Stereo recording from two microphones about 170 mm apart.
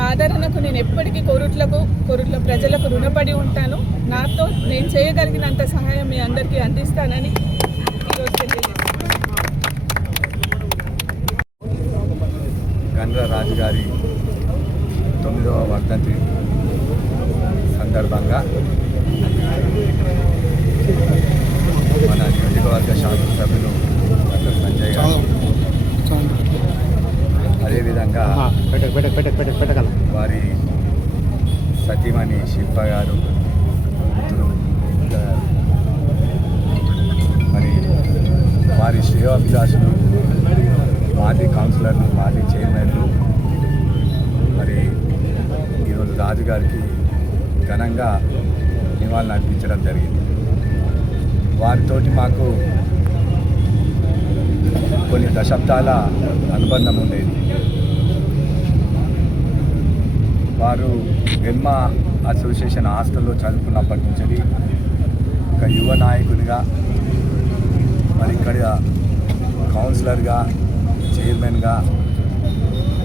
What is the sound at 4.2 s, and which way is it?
Speech, 35° right (ahead or behind).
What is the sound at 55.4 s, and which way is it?
Speech, 5° right (ahead or behind).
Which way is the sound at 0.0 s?
35° right (ahead or behind).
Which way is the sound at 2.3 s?
10° right (ahead or behind).